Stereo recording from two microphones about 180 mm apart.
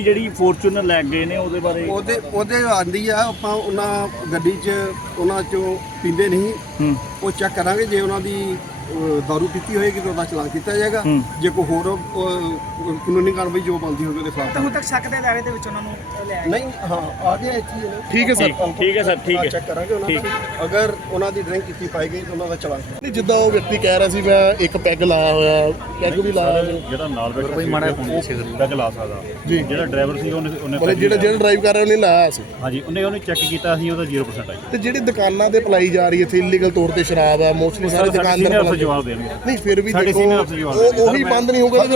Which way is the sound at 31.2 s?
70° right (ahead or behind).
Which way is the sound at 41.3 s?
70° right (ahead or behind).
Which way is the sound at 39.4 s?
80° right.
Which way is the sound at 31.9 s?
55° right (ahead or behind).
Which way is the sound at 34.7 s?
50° right (ahead or behind).